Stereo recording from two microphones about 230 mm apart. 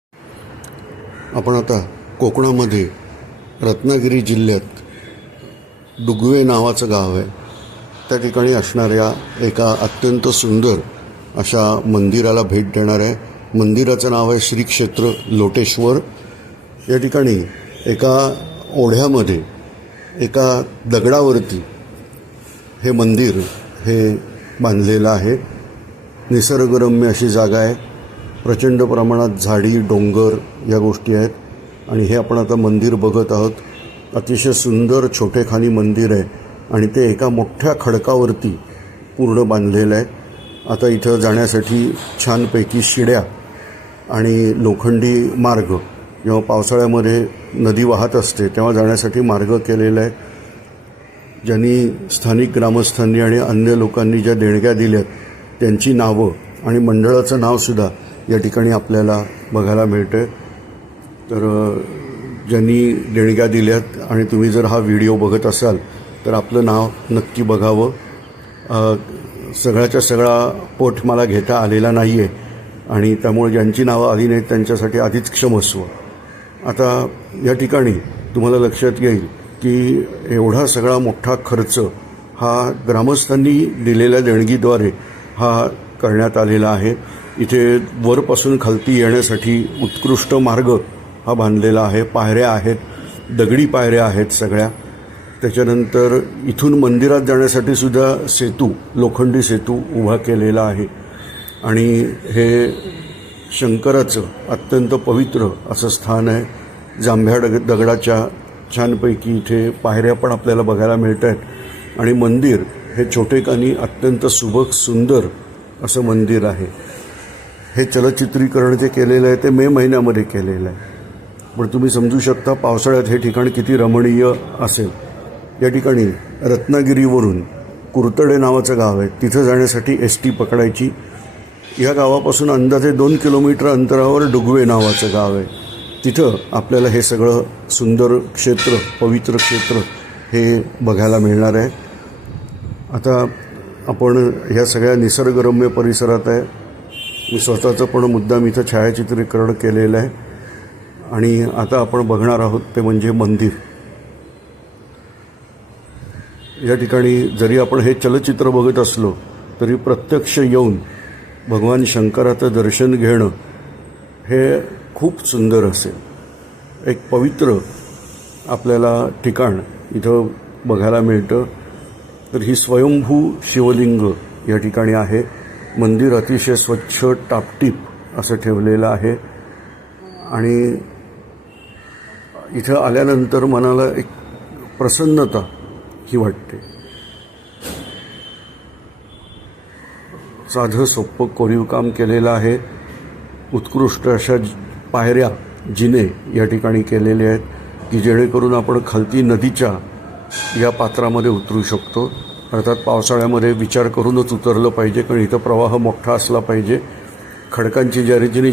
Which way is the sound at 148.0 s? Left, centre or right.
Centre.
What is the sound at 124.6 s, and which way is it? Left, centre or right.
A man's voice, centre.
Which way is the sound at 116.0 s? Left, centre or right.
Centre.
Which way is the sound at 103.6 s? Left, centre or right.
Centre.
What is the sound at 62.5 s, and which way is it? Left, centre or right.
A man's voice, centre.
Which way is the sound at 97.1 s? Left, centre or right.
Centre.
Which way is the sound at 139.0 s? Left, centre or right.
Centre.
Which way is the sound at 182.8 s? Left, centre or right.
Centre.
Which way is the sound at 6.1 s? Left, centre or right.
Right.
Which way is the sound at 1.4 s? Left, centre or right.
Right.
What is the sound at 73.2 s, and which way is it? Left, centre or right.
A man's voice, centre.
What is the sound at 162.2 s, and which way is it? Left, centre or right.
Speech, centre.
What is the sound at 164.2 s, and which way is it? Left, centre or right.
Speech, centre.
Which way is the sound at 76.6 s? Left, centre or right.
Centre.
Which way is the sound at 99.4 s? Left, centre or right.
Centre.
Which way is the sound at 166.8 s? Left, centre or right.
Centre.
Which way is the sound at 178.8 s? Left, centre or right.
Centre.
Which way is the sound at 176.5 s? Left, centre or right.
Centre.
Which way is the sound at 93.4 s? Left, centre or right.
Centre.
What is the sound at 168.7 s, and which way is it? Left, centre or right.
A man's voice, centre.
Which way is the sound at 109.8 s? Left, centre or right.
Centre.